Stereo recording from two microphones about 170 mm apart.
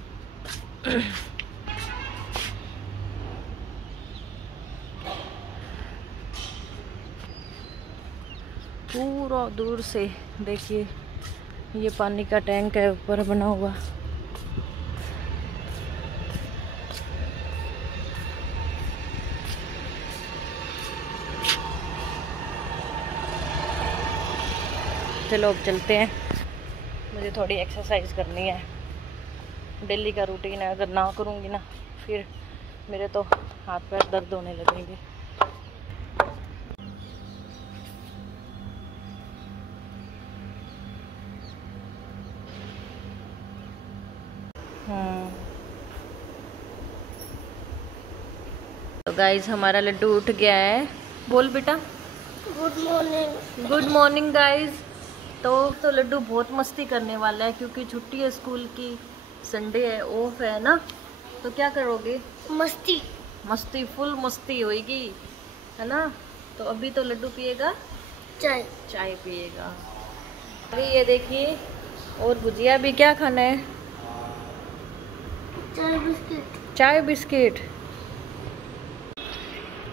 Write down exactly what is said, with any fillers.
पूरा दूर से देखिए ये पानी का टैंक है ऊपर बना हुआ। चलो अब चलते हैं, मुझे थोड़ी एक्सरसाइज करनी है। डेली का रूटीन है, अगर ना करूँगी ना फिर मेरे तो हाथ पैर दर्द होने लगेंगे। तो गाइस हमारा लड्डू उठ गया है। बोल बेटा good morning. Good morning guys. तो तो लड्डू बहुत मस्ती करने वाला है क्योंकि छुट्टी है स्कूल की, संडे है, ऑफ है ना। तो क्या करोगे? मस्ती मस्ती फुल मस्ती होगी, है ना। तो अभी तो लड्डू पिएगा चाय, चाय पिएगा। अभी ये देखिए और भुजिया भी। क्या खाना है? चाय बिस्किट। चाय बिस्किट।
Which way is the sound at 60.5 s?
5° right (ahead or behind).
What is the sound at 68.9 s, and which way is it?
Speech, 10° right (ahead or behind).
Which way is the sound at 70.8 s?
20° right (ahead or behind).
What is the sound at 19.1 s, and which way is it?
Vehicle, 90° left.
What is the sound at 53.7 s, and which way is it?
A woman's voice, centre (ahead or behind).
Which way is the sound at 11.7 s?
5° right (ahead or behind).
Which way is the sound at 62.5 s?
10° left (ahead or behind).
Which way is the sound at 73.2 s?
5° right (ahead or behind).